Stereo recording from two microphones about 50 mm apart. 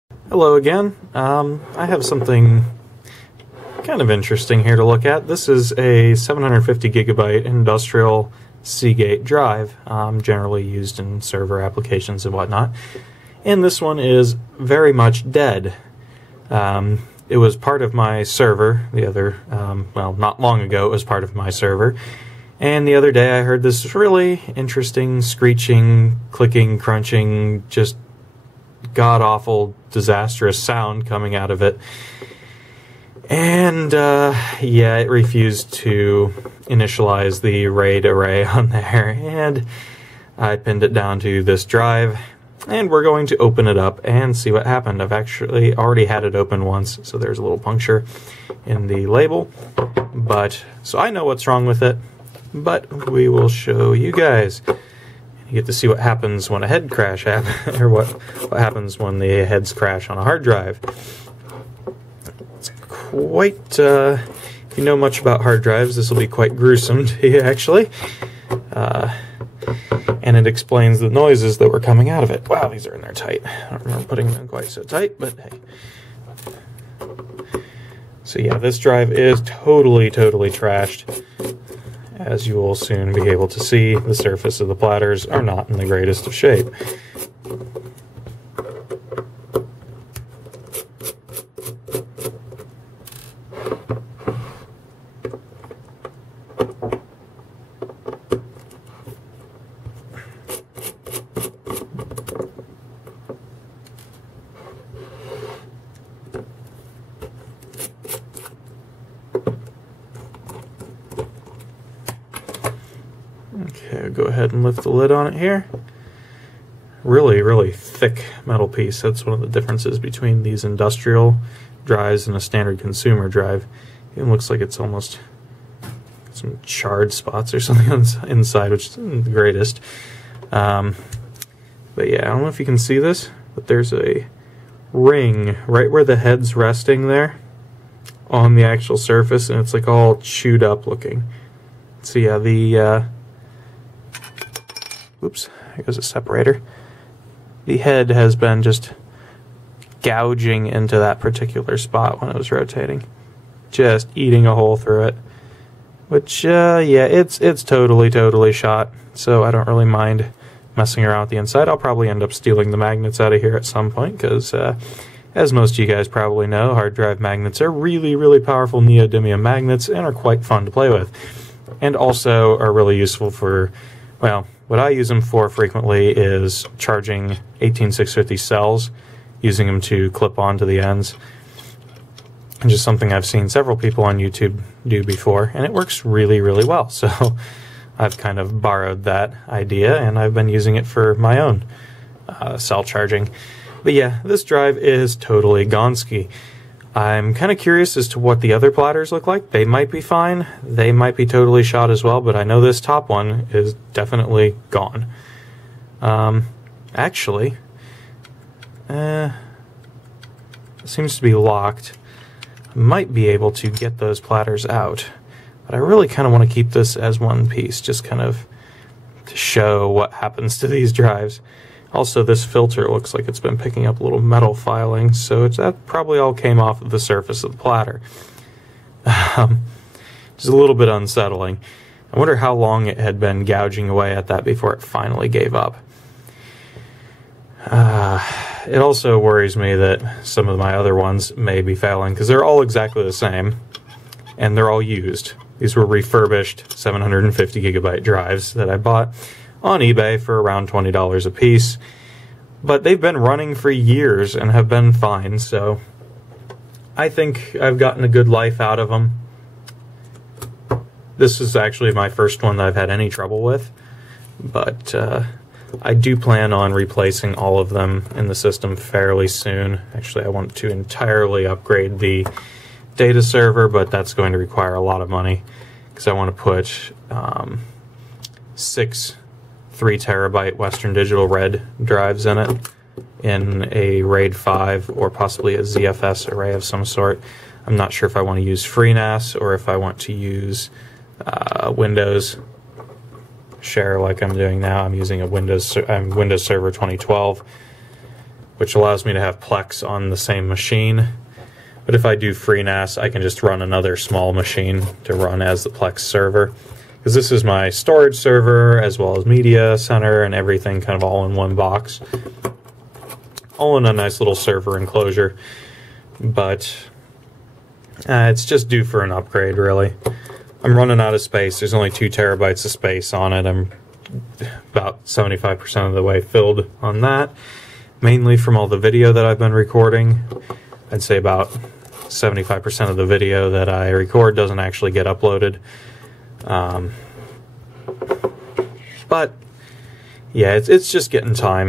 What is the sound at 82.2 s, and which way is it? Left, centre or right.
Speech, centre.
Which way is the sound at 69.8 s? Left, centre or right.
Centre.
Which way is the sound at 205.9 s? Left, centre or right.
Centre.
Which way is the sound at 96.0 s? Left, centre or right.
Centre.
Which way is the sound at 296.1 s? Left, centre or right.
Centre.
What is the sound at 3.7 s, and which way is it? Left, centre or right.
Speech, centre.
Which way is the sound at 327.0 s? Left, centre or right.
Centre.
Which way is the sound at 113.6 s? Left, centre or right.
Centre.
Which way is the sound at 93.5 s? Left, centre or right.
Centre.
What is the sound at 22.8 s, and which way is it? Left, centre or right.
Speech, centre.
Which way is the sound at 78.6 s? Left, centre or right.
Centre.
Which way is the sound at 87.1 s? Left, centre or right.
Centre.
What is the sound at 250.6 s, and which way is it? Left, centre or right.
Speech, centre.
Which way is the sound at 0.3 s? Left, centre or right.
Centre.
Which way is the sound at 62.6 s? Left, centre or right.
Centre.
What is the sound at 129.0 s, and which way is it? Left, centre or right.
Speech, centre.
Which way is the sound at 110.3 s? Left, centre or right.
Centre.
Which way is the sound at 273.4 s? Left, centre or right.
Centre.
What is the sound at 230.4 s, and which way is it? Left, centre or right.
Speech, centre.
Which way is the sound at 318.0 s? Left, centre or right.
Centre.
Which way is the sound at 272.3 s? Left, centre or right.
Centre.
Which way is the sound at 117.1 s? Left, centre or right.
Centre.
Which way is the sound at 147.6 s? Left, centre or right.
Centre.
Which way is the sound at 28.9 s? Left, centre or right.
Centre.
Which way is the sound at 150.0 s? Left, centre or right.
Centre.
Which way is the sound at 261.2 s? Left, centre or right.
Centre.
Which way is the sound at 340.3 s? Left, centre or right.
Centre.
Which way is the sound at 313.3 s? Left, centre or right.
Centre.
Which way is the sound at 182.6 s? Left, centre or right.
Centre.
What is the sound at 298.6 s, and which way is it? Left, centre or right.
Speech, centre.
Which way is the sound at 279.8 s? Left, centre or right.
Centre.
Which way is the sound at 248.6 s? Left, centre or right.
Centre.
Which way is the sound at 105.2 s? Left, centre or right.
Centre.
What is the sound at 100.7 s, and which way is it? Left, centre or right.
Rub, centre.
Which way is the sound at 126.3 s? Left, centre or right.
Centre.